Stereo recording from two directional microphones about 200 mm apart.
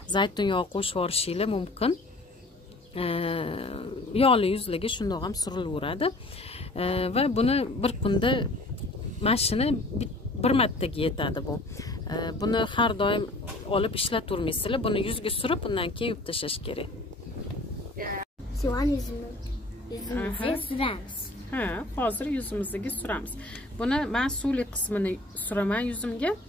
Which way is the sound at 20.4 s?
25° left (ahead or behind).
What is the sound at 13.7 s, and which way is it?
Speech, 30° left (ahead or behind).